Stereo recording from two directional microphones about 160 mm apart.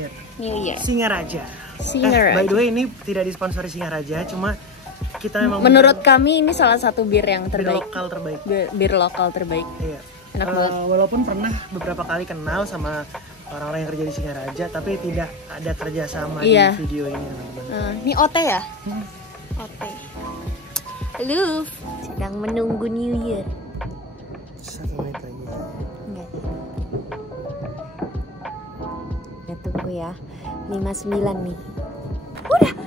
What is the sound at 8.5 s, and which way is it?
A woman's voice, 85° left.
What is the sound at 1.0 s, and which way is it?
A woman's voice, 10° right (ahead or behind).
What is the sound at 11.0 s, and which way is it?
Speech, 75° right (ahead or behind).